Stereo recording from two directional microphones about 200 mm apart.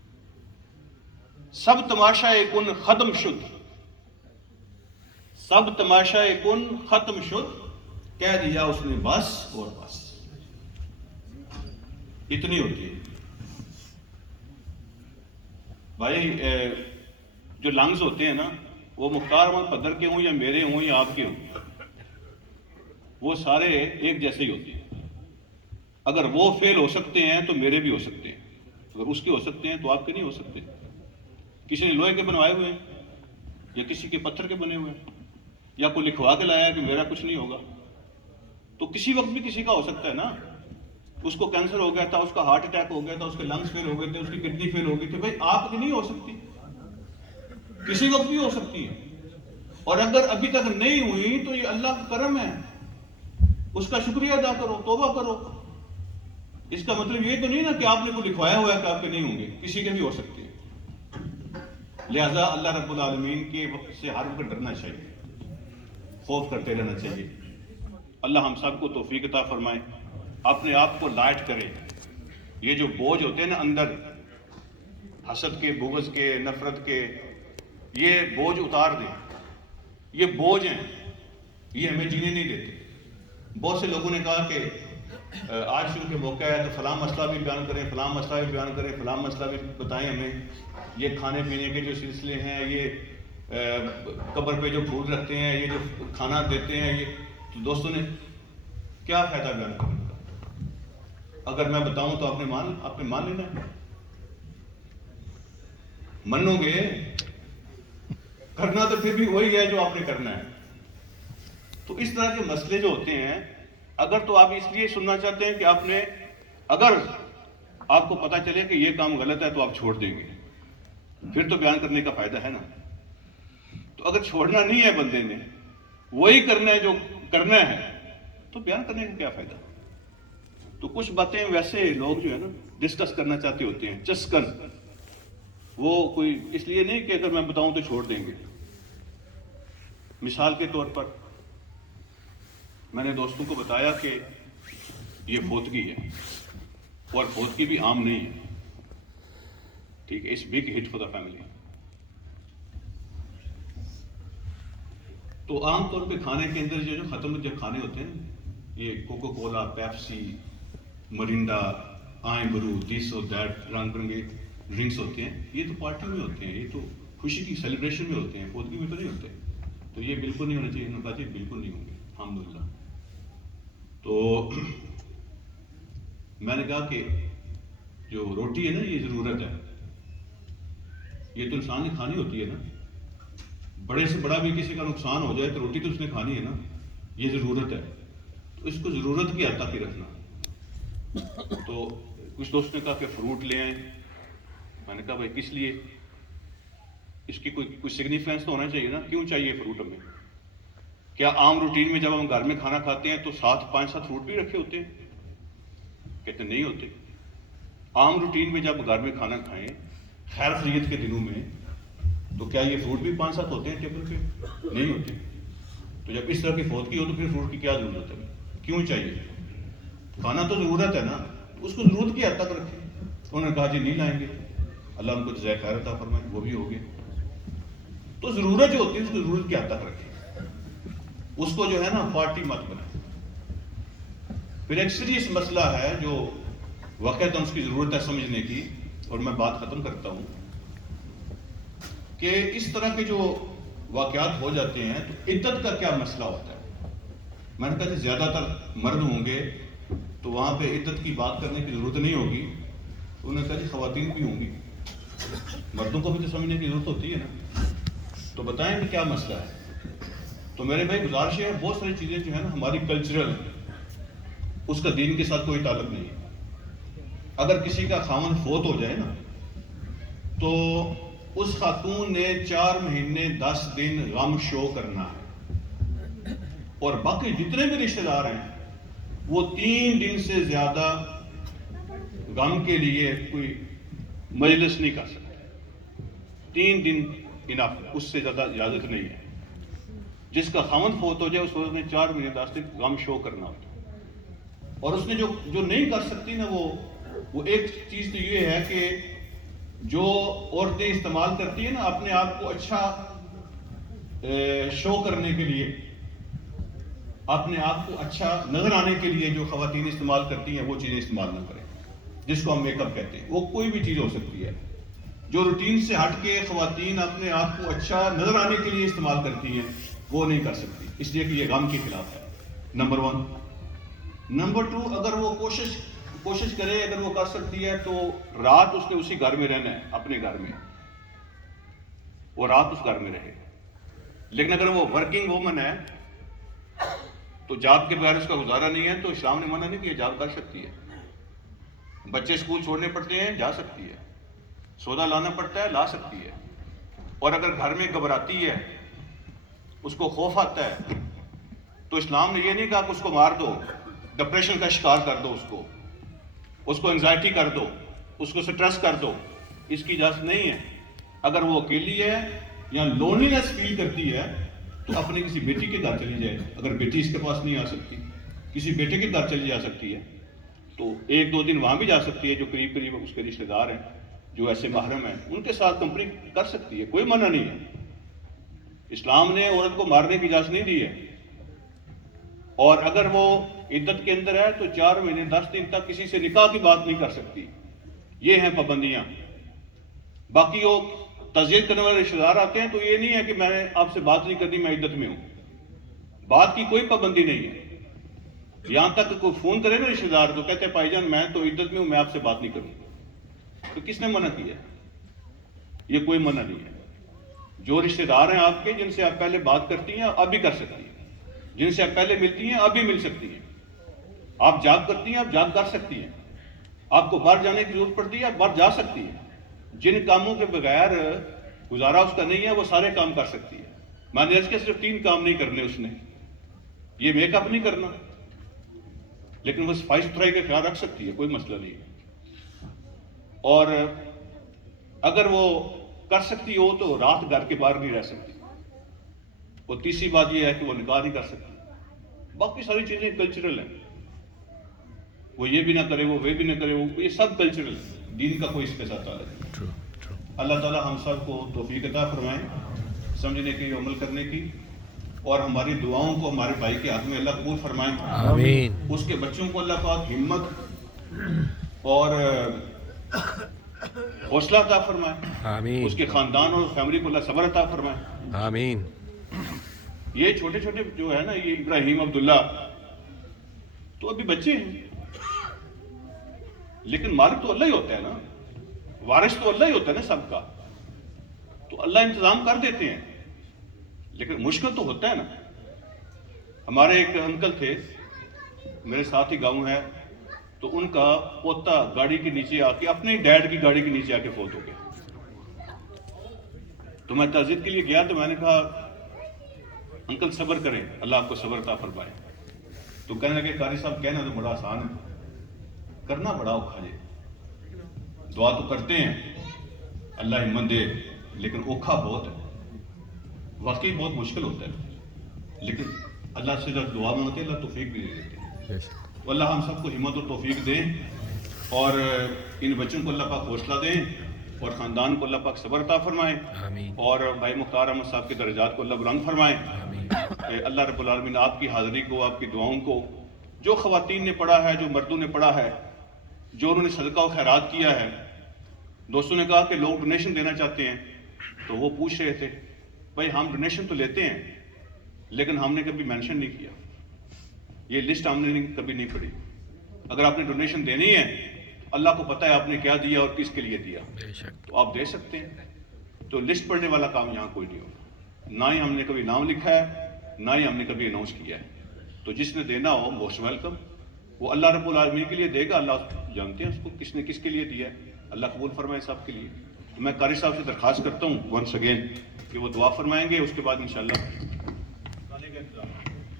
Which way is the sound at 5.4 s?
30° right (ahead or behind).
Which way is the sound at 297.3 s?
25° right (ahead or behind).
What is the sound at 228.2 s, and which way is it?
A man's voice, 30° right (ahead or behind).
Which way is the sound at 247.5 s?
20° right (ahead or behind).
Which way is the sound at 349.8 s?
20° right (ahead or behind).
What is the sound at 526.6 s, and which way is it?
Speech, 5° right (ahead or behind).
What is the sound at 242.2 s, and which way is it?
A man's voice, 25° right (ahead or behind).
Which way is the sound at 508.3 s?
25° right (ahead or behind).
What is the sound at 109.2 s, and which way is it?
A man's voice, 25° right (ahead or behind).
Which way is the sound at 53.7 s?
30° right (ahead or behind).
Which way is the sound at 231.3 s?
25° right (ahead or behind).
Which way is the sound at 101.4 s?
25° right (ahead or behind).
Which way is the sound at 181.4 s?
30° right (ahead or behind).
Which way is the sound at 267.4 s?
30° right (ahead or behind).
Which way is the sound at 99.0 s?
25° right (ahead or behind).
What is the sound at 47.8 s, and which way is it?
A man's voice, 30° right (ahead or behind).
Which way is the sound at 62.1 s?
30° right (ahead or behind).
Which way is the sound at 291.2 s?
30° right (ahead or behind).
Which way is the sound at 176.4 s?
30° right (ahead or behind).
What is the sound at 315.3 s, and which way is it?
A man's voice, 30° right (ahead or behind).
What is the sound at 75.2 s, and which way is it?
A man's voice, 20° right (ahead or behind).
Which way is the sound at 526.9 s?
30° right (ahead or behind).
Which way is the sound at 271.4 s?
30° right (ahead or behind).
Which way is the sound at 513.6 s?
25° right (ahead or behind).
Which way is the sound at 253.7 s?
20° right (ahead or behind).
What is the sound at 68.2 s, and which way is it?
A man's voice, 30° right (ahead or behind).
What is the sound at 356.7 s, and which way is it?
A man's voice, 20° right (ahead or behind).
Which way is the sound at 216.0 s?
25° right (ahead or behind).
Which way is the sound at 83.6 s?
25° right (ahead or behind).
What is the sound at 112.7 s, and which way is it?
A man's voice, 35° right (ahead or behind).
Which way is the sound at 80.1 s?
20° right (ahead or behind).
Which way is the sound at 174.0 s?
25° right (ahead or behind).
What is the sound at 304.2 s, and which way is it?
A man's voice, 25° right (ahead or behind).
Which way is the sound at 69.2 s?
30° right (ahead or behind).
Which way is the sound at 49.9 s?
30° right (ahead or behind).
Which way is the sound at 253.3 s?
20° right (ahead or behind).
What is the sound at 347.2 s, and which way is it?
A man's voice, 15° right (ahead or behind).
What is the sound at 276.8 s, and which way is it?
A man's voice, 30° right (ahead or behind).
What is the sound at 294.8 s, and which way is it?
A man's voice, 25° right (ahead or behind).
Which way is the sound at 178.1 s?
30° right (ahead or behind).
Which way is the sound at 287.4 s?
25° right (ahead or behind).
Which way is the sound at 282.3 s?
30° right (ahead or behind).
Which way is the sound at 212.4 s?
25° right (ahead or behind).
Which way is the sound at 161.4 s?
30° right (ahead or behind).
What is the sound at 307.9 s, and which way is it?
A man's voice, 25° right (ahead or behind).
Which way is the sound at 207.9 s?
25° right (ahead or behind).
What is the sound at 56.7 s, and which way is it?
A man's voice, 30° right (ahead or behind).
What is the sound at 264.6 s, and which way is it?
A man's voice, 30° right (ahead or behind).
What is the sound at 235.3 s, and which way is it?
A man's voice, 30° right (ahead or behind).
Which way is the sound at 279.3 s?
30° right (ahead or behind).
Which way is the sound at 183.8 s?
30° right (ahead or behind).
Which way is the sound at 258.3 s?
20° right (ahead or behind).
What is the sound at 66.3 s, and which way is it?
A man's voice, 25° right (ahead or behind).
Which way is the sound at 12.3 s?
35° right (ahead or behind).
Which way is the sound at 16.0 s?
30° right (ahead or behind).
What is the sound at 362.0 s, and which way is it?
A man's voice, 25° right (ahead or behind).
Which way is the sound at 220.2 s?
25° right (ahead or behind).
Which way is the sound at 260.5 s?
25° right (ahead or behind).